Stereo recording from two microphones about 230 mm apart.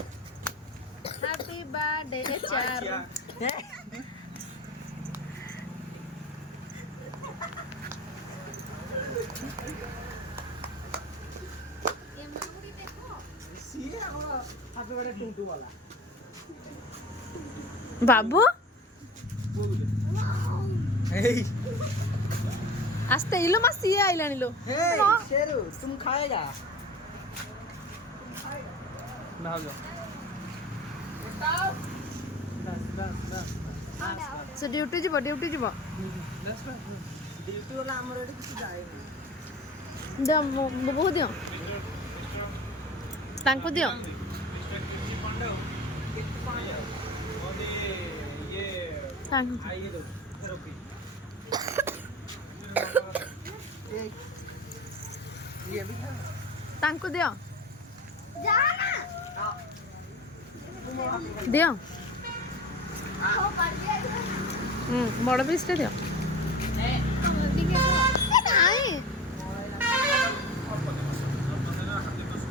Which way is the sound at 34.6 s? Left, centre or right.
Centre.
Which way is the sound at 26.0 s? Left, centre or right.
Left.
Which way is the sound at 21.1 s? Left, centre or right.
Centre.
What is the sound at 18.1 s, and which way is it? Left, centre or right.
Speech, centre.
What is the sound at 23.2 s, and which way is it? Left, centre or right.
Speech, centre.